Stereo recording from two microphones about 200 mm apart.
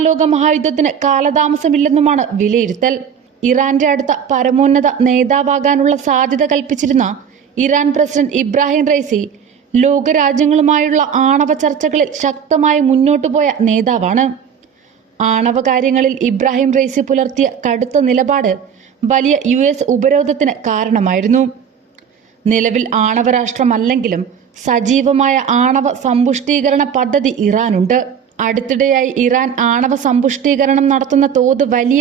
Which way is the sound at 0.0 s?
35° right (ahead or behind).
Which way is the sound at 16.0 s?
40° right (ahead or behind).